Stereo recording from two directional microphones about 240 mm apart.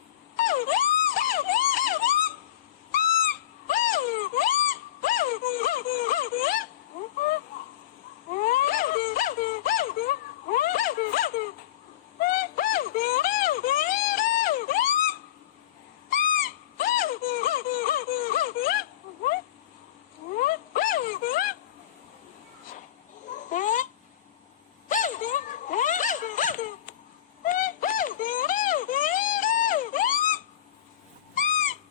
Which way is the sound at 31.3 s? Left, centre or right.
Left.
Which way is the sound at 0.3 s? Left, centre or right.
Left.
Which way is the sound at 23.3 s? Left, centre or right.
Left.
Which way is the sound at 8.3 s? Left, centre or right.
Left.